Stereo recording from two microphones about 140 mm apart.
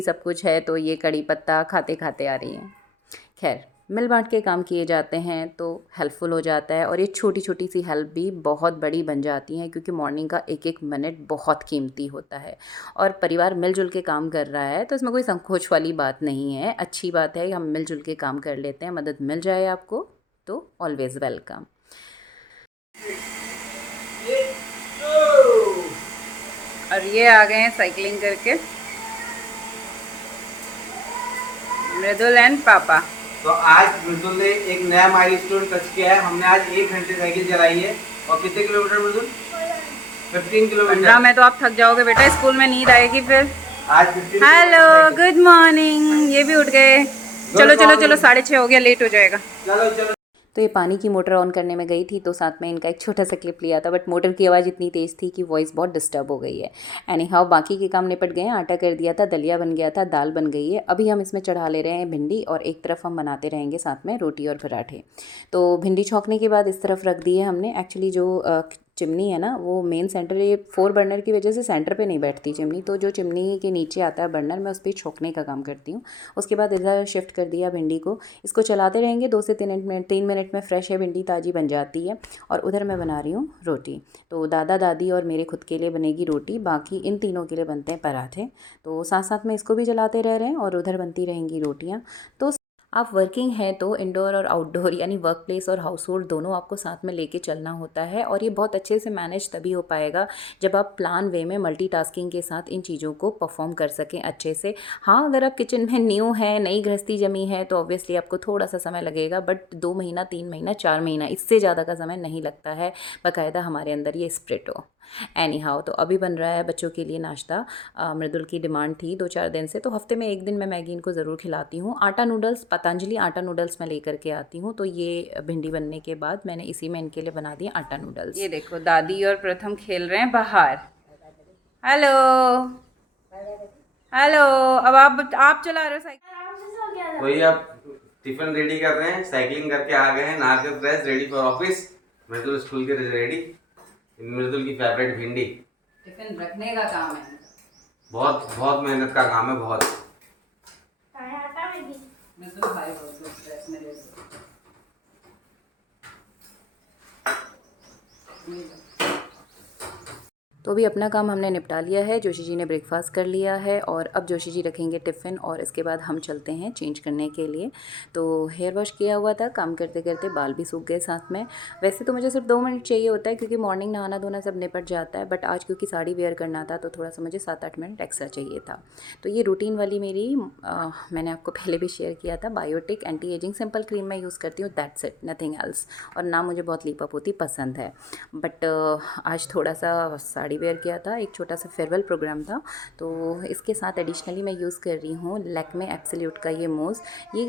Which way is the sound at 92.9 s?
40° left (ahead or behind).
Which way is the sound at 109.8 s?
40° left (ahead or behind).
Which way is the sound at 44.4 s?
10° left (ahead or behind).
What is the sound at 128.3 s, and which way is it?
A woman's voice, 10° right (ahead or behind).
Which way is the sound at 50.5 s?
25° left (ahead or behind).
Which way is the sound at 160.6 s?
30° left (ahead or behind).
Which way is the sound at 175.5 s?
35° left (ahead or behind).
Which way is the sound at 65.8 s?
30° left (ahead or behind).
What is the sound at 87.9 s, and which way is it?
A woman's voice, 30° left (ahead or behind).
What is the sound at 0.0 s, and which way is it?
A woman's voice, 25° left (ahead or behind).